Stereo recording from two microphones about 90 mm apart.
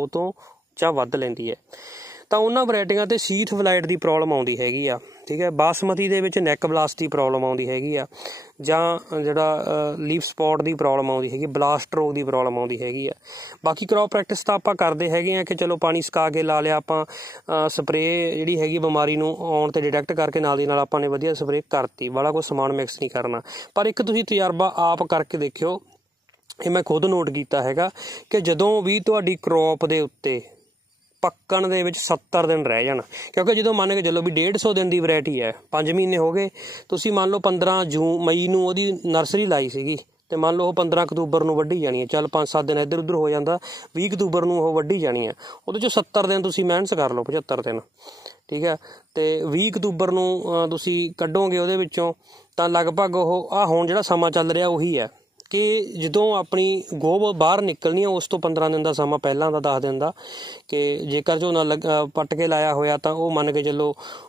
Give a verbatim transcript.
ਤੋਂ ਜਾਂ ਵੱਧ ਲੈਂਦੀ ਹੈ। ਤਾਂ ਉਹਨਾਂ ਵਰਾਇਟੀਆਂ 'ਤੇ ਸੀਥ ਫਲਾਈਟ ਦੀ ਪ੍ਰੋਬਲਮ ਆਉਂਦੀ ਹੈਗੀ ਆ, ਠੀਕ ਹੈ। ਬਾਸਮਤੀ ਦੇ ਵਿੱਚ ਨੈਕ ਬਲਾਸਟ ਦੀ ਪ੍ਰੋਬਲਮ ਆਉਂਦੀ ਹੈਗੀ ਆ, ਜਾਂ ਜਿਹੜਾ ਲੀਫ ਸਪੌਟ ਦੀ ਪ੍ਰੋਬਲਮ ਆਉਂਦੀ ਹੈਗੀ, ਬਲਾਸਟ ਰੋਗ ਦੀ ਪ੍ਰੋਬਲਮ ਆਉਂਦੀ ਹੈਗੀ ਆ। ਬਾਕੀ ਕ੍ਰੌਪ ਪ੍ਰੈਕਟਿਸ ਤਾਂ ਆਪਾਂ ਕਰਦੇ ਹੈਗੇ ਆ ਕਿ ਚਲੋ ਪਾਣੀ ਸੁਕਾ ਕੇ ਲਾ ਲਿਆ ਆਪਾਂ, ਸਪਰੇਅ ਜਿਹੜੀ ਹੈਗੀ ਬਿਮਾਰੀ ਨੂੰ ਆਉਣ 'ਤੇ ਡਿਟੈਕਟ ਕਰਕੇ ਨਾਲ ਦੀ ਨਾਲ ਆਪਾਂ ਨੇ ਵਧੀਆ ਸਪਰੇਅ ਕਰਤੀ, ਵਾਲਾ ਕੁਛ ਸਮਾਨ ਮਿਕਸ ਨਹੀਂ ਕਰਨਾ। ਪਰ ਇੱਕ ਤੁਸੀਂ ਤਜਰਬਾ ਆਪ ਕਰਕੇ ਦੇਖਿਓ, ਇਹ ਮੈਂ ਖੁਦ ਨੋਟ ਕੀਤਾ ਹੈਗਾ ਕਿ ਜਦੋਂ ਵੀ ਤੁਹਾਡੀ ਕ੍ਰੌਪ ਦੇ ਉੱਤੇ ਪੱਕਣ ਦੇ ਵਿੱਚ ਸੱਤਰ ਦਿਨ ਰਹਿ ਜਾਣ, ਕਿਉਂਕਿ ਜਦੋਂ ਮੰਨ ਕੇ ਚੱਲੋ ਵੀ ਡੇਢ ਸੌ ਦਿਨ ਦੀ ਵਰਾਇਟੀ ਹੈ, ਪੰਜ ਮਹੀਨੇ ਹੋ ਗਏ, ਤੁਸੀਂ ਮੰਨ ਲਓ ਪੰਦਰਾਂ ਜੂਨ ਮਈ ਨੂੰ ਉਹਦੀ ਨਰਸਰੀ ਲਾਈ ਸੀਗੀ ਅਤੇ ਮੰਨ ਲਓ ਉਹ ਪੰਦਰਾਂ ਅਕਤੂਬਰ ਨੂੰ ਵੱਢੀ ਜਾਣੀ ਹੈ, ਚੱਲ ਪੰਜ ਸੱਤ ਦਿਨ ਇੱਧਰ ਉੱਧਰ ਹੋ ਜਾਂਦਾ, ਵੀਹ ਅਕਤੂਬਰ ਨੂੰ ਉਹ ਵੱਢੀ ਜਾਣੀ ਹੈ। ਉਹਦੇ 'ਚੋਂ ਸੱਤਰ ਦਿਨ ਤੁਸੀਂ ਮਿਹਨਤ ਕਰ ਲਓ, ਪਝੱਤਰ ਦਿਨ, ਠੀਕ ਹੈ। ਅਤੇ ਵੀਹ ਅਕਤੂਬਰ ਨੂੰ ਤੁਸੀਂ ਕੱਢੋਗੇ ਉਹਦੇ ਵਿੱਚੋਂ, ਤਾਂ ਲਗਭਗ ਉਹ ਆਹ ਹੁਣ ਜਿਹੜਾ ਸਮਾਂ ਚੱਲ ਰਿਹਾ ਉਹੀ ਹੈ ਕਿ ਜਦੋਂ ਆਪਣੀ ਗੋਭ ਬਾਹਰ ਨਿਕਲਣੀ ਆ ਉਸ ਤੋਂ ਪੰਦਰਾਂ ਦਿਨ ਦਾ ਸਮਾਂ ਪਹਿਲਾਂ ਦਾ, ਦਸ ਦਿਨ ਦਾ, ਕਿ ਜੇਕਰ ਝੋਨਾ ਲੱਗ ਪੱਟ ਕੇ ਲਾਇਆ ਹੋਇਆ ਤਾਂ ਉਹ ਮੰਨ ਕੇ ਚੱਲੋ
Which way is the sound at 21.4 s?
40° right (ahead or behind).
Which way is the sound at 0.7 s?
30° right (ahead or behind).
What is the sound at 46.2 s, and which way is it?
Speech, 45° right (ahead or behind).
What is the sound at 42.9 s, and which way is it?
A man's voice, 35° right (ahead or behind).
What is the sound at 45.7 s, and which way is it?
Speech, 55° right (ahead or behind).